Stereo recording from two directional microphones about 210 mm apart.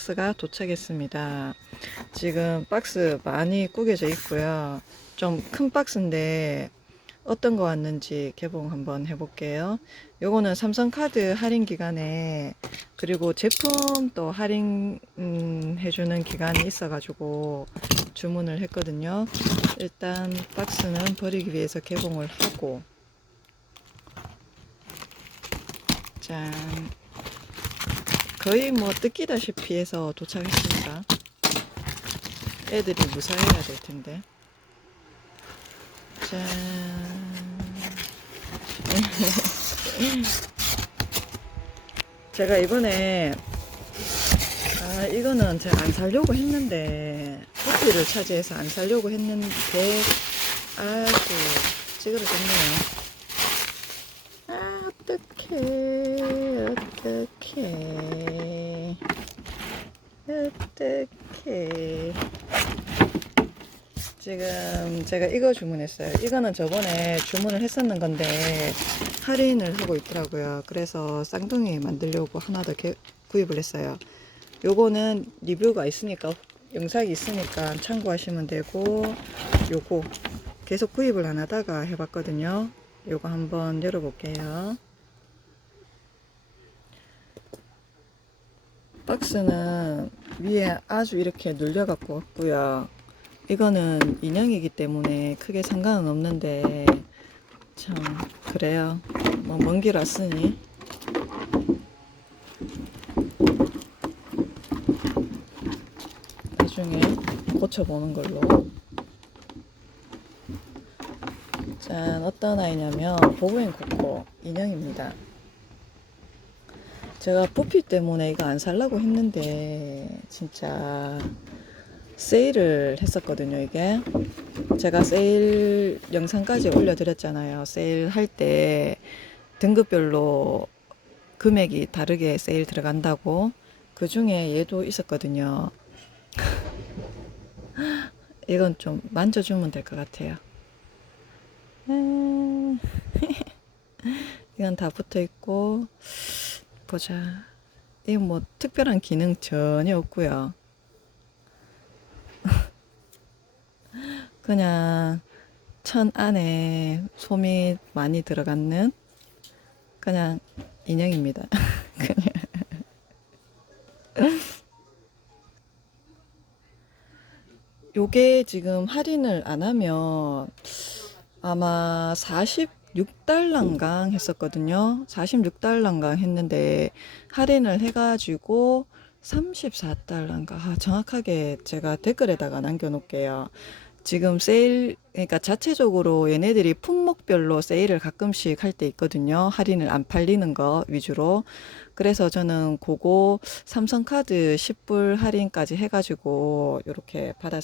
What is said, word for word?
박스가 도착했습니다. 지금 박스 많이 구겨져 있고요. 좀 큰 박스인데 어떤 거 왔는지 개봉 한번 해볼게요. 요거는 삼성카드 할인 기간에 그리고 제품도 할인 음, 해주는 기간이 있어 가지고 주문을 했거든요. 일단 박스는 버리기 위해서 개봉을 하고, 짠, 거의 뭐 뜯기다시피 해서 도착했습니다. 애들이 무사해야 될 텐데. 짠. 제가 이번에 아 이거는 제가 안 살려고 했는데, 부피를 차지해서 안 살려고 했는데 아이고 찌그러졌네요. 아 어떡해 어떡해 어떡해. 지금 제가 이거 주문했어요. 이거는 저번에 주문을 했었는 건데 할인을 하고 있더라고요. 그래서 쌍둥이 만들려고 하나 더 개, 구입을 했어요. 요거는 리뷰가 있으니까, 영상이 있으니까 참고하시면 되고, 요거 계속 구입을 안 하다가 해봤거든요. 요거 한번 열어볼게요. 박스는 위에 아주 이렇게 눌려 갖고 왔고요. 이거는 인형이기 때문에 크게 상관은 없는데 참 그래요. 뭐 먼 길 왔으니. 나중에 고쳐보는 걸로. 짠, 어떤 아이냐면 보그앤 코코 인형입니다. 제가 부피 때문에 이거 안 살라고 했는데 진짜 세일을 했었거든요. 이게 제가 세일 영상까지 올려드렸잖아요. 세일 할 때 등급별로 금액이 다르게 세일 들어간다고. 그 중에 얘도 있었거든요. 이건 좀 만져주면 될 것 같아요. 이건 다 붙어 있고, 보자. 이건 뭐 특별한 기능 전혀 없고요. 그냥 천 안에 솜이 많이 들어가는 그냥 인형입니다. 그냥 요게 지금 할인을 안 하면 아마 사십육 달러인가 했었거든요. 사십육 달러인가 했는데 할인을 해가지고 삼십사 달러인가. 아, 정확하게 제가 댓글에다가 남겨놓을게요. 지금 세일, 그러니까 자체적으로 얘네들이 품목별로 세일을 가끔씩 할 때 있거든요. 할인을 안 팔리는 거 위주로. 그래서 저는 그거 삼성카드 십 불 할인까지 해가지고 이렇게 받았어요.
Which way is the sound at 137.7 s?
40° left (ahead or behind).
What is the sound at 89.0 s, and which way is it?
Speech, 25° left (ahead or behind).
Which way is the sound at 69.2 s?
10° left (ahead or behind).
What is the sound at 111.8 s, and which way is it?
Speech, 25° left (ahead or behind).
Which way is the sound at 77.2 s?
10° right (ahead or behind).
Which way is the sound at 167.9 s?
35° left (ahead or behind).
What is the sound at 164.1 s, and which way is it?
Music, 35° left (ahead or behind).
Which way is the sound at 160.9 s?
40° left (ahead or behind).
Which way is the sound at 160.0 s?
40° left (ahead or behind).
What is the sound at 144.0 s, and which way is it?
Speech, 35° left (ahead or behind).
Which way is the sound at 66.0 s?
Centre (ahead or behind).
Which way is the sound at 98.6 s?
35° left (ahead or behind).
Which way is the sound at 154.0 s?
30° left (ahead or behind).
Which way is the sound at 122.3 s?
30° left (ahead or behind).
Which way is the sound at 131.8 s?
40° left (ahead or behind).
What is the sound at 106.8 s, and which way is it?
Speech, 20° left (ahead or behind).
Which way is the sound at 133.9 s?
25° left (ahead or behind).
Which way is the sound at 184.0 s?
40° left (ahead or behind).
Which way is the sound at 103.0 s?
5° left (ahead or behind).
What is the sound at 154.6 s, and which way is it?
Speech, 45° left (ahead or behind).